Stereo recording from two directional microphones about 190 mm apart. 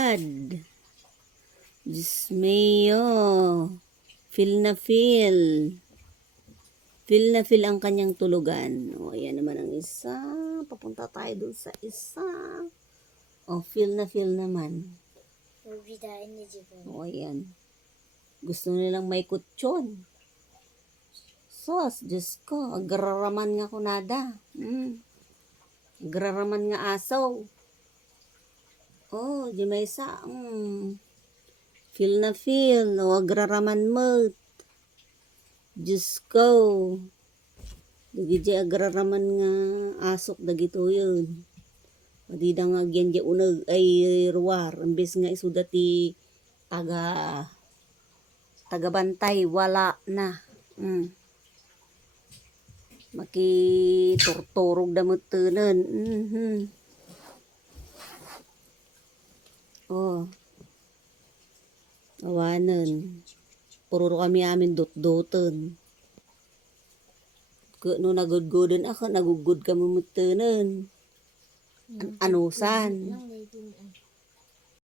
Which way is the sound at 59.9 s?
30° right (ahead or behind).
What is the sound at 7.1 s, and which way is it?
Speech, 35° right (ahead or behind).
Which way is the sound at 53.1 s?
15° right (ahead or behind).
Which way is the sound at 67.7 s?
30° right (ahead or behind).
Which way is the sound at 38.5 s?
20° right (ahead or behind).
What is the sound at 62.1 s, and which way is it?
Speech, 35° right (ahead or behind).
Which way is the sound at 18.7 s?
15° right (ahead or behind).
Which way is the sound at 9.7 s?
20° right (ahead or behind).